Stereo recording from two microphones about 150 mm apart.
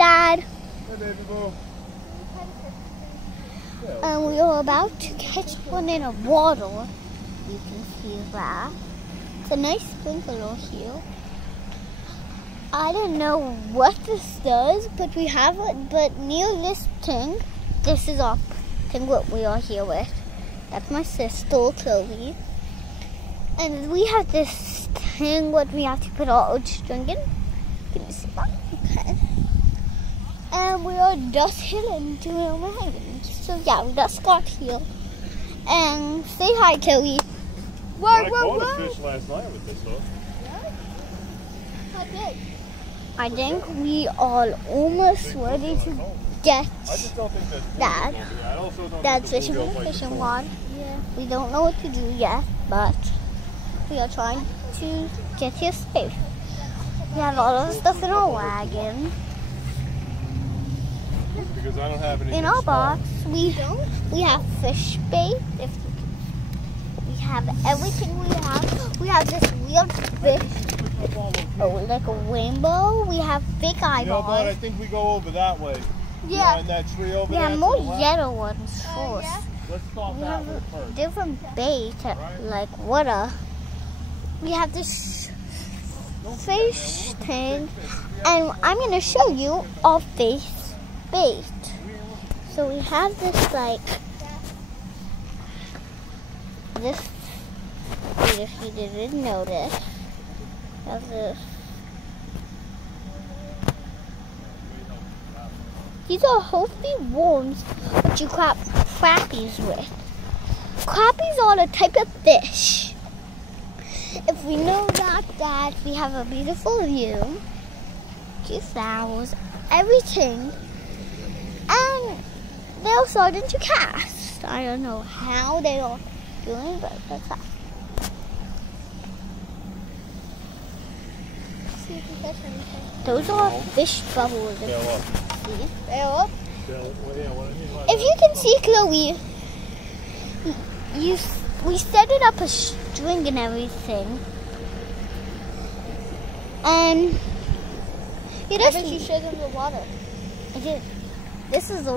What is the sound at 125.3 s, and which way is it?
Speech, 50° right (ahead or behind).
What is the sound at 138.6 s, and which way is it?
A child's voice, 40° right (ahead or behind).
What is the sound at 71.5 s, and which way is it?
Speech, 15° right (ahead or behind).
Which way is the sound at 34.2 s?
45° right (ahead or behind).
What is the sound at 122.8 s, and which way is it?
A woman's voice, 20° right (ahead or behind).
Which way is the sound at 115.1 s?
40° right (ahead or behind).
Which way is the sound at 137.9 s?
30° right (ahead or behind).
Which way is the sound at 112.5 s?
55° right (ahead or behind).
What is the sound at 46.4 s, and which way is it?
Speech, 35° right (ahead or behind).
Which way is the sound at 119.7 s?
90° right.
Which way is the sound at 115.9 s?
10° right (ahead or behind).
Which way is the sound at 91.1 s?
10° right (ahead or behind).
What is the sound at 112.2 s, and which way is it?
Speech, 40° right (ahead or behind).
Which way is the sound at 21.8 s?
50° right (ahead or behind).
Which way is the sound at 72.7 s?
20° right (ahead or behind).